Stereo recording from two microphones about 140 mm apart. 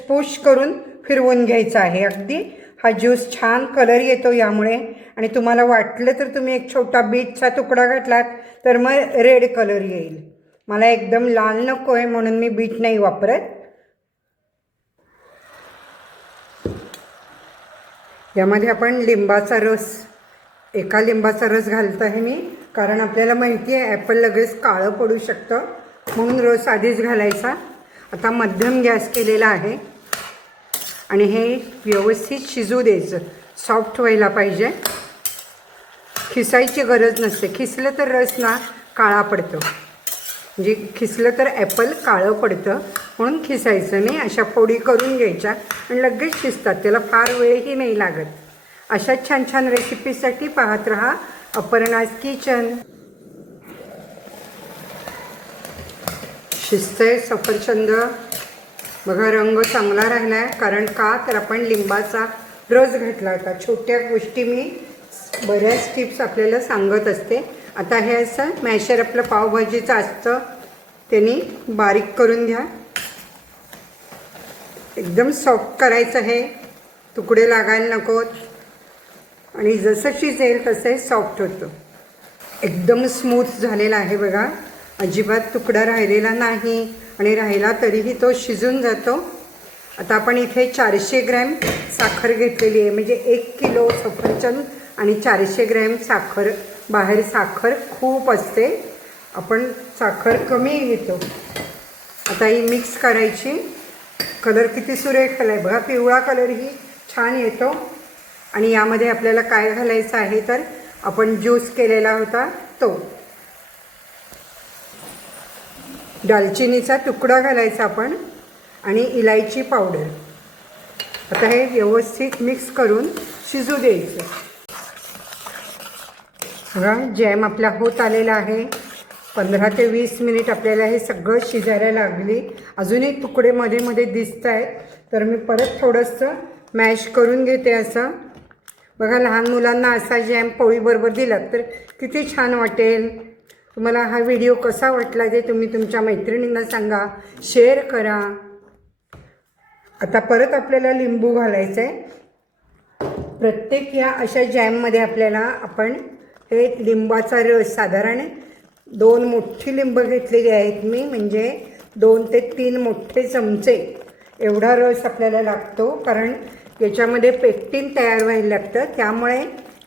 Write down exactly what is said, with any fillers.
Push करून फिरवून घ्यायचं आहे. अगदी हा ज्यूस छान कलर येतो यामुळे. आणि तुम्हाला वाटलं तर तुम्ही एक छोटा बीटचा तुकडा घातलात तर मग रेड कलर येईल. मला एकदम लाल नको आहे म्हणून मी बीट नाही वापरत. यामध्ये आपण लिंबाचा रस, एका लिंबाचा रस घालत आहे मी, कारण आपल्याला माहिती आहे ॲपल लगेच काळं पडू शकतं म्हणून रस आधीच घालायचा. आता मध्यम गॅस केलेला आहे आणि हे व्यवस्थित शिजू द्यायचं. सॉफ्ट व्हायला पाहिजे. खिसायची गरज नसते. खिसलं तर रस ना काळा पडतो, म्हणजे खिसलं तर ॲपल काळं पडतं म्हणून खिसायचं नाही. अशा फोडी करून घ्यायच्या आणि लगेच शिजतात. त्याला फार वेळही नाही लागत. अशा छान छान रेसिपीसाठी पाहत रहा अपर्णाज किचन. शिजतंय सफरचंद बघा. रंग चांगला राहिला आहे. कारण का तर आपण लिंबाचा रस घातला होता. छोट्या गोष्टी मी बऱ्याच टिप्स आपल्याला सांगत असते. आता हे असं मॅशर आपलं पावभाजीचं असतं त्यांनी बारीक करून घ्या. एकदम सॉफ्ट करायचं आहे, तुकडे लागायला नकोत. आणि जसं शिजेल तसं सॉफ्ट होतं. एकदम स्मूथ झालेला आहे बघा. अजिबात तुकडा राहिलेला नाही आणि राहिला तरीही तो शिजून जातो. आता आपण इथे चारशे ग्रॅम साखर घेतलेली आहे. म्हणजे एक किलो सफरचंद आणि चारशे ग्रॅम साखर. बाहेर साखर खूप असते, आपण साखर कमी घेतो. आता ही मिक्स करायची. कलर किती सुरेख आला आहे बघा. पिवळा कलरही छान येतो. आणि यामध्ये आपल्याला काय घालायचं आहे तर आपण ज्यूस केलेला होता तो. दालचिनीचा तुकडा घालायचा आपण आणि इलायची पावडर. आता हे व्यवस्थित मिक्स करून शिजू द्यायचं. बघा जॅम आपला होत आलेला आहे. पंधरा ते वीस मिनिट आपल्याला हे सगळं शिजायला लागली. अजूनही तुकडे मध्ये मध्ये दिसत आहेत तर मी परत थोडंसं मॅश करून घेते. असं बघा लहान मुलांना असा जॅम पोळीबरोबर दिला तर किती छान वाटेल. तुम्हाला हा व्हिडिओ कसा वाटला ते तुम्ही तुमच्या मैत्रिणींना सांगा, शेअर करा. आता परत आपल्याला लिंबू घालायचं आहे. प्रत्येक या अशा जॅममध्ये आपल्याला आपण हे लिंबाचा रस साधारण दोन मोठी लिंब घेतलेली आहेत मी, म्हणजे दोन ते तीन मोठे चमचे एवढा रस आपल्याला लागतो. कारण याच्यामध्ये पेक्टिन तयार व्हायला लागतं त्यामुळे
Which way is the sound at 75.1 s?
5° right (ahead or behind).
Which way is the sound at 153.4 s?
30° right (ahead or behind).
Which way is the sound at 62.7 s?
10° right (ahead or behind).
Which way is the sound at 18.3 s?
20° right (ahead or behind).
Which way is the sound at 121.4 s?
15° right (ahead or behind).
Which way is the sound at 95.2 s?
15° right (ahead or behind).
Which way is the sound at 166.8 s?
10° right (ahead or behind).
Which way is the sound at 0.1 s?
10° left (ahead or behind).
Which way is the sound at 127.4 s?
15° right (ahead or behind).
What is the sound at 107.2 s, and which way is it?
Speech, 15° right (ahead or behind).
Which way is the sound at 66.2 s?
10° right (ahead or behind).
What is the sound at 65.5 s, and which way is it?
Cutlery, 25° right (ahead or behind).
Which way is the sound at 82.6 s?
5° right (ahead or behind).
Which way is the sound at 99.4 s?
10° right (ahead or behind).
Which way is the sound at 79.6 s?
10° right (ahead or behind).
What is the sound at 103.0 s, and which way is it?
A woman's voice, centre (ahead or behind).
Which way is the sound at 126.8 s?
10° right (ahead or behind).